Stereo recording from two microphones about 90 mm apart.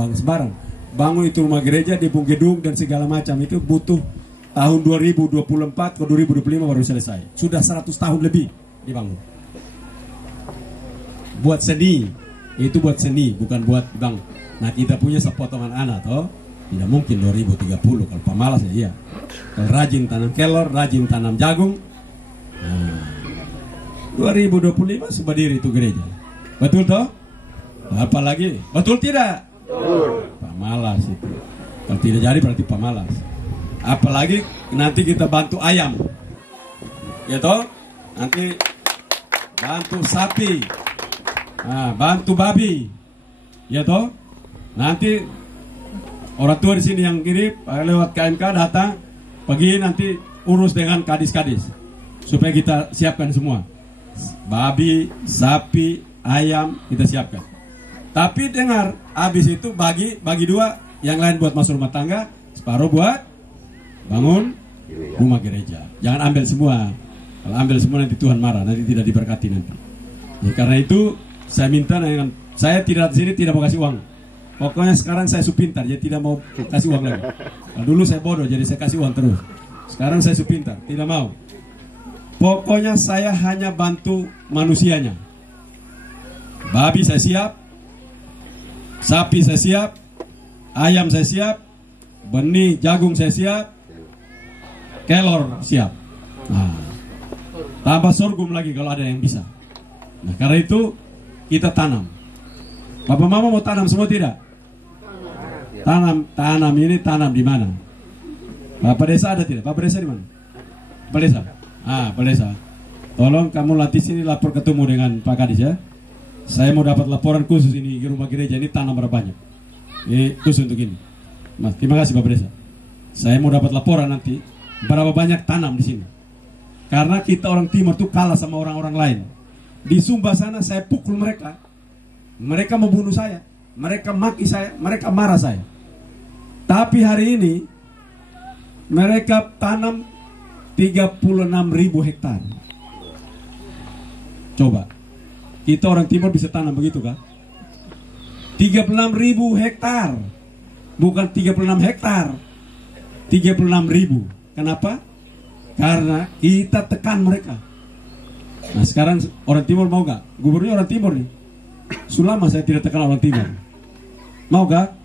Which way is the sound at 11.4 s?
15° left (ahead or behind).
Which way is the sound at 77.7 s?
15° left (ahead or behind).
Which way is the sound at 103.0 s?
20° left (ahead or behind).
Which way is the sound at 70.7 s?
15° left (ahead or behind).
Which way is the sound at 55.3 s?
20° left (ahead or behind).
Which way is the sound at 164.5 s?
15° left (ahead or behind).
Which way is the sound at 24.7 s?
20° right (ahead or behind).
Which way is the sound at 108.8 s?
20° left (ahead or behind).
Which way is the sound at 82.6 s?
15° left (ahead or behind).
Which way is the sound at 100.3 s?
20° left (ahead or behind).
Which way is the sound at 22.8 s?
25° right (ahead or behind).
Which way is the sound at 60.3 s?
15° left (ahead or behind).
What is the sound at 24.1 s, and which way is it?
A man's voice, 20° left (ahead or behind).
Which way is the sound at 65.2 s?
15° left (ahead or behind).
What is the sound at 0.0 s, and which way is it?
A man's voice, 15° left (ahead or behind).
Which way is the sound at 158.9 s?
15° left (ahead or behind).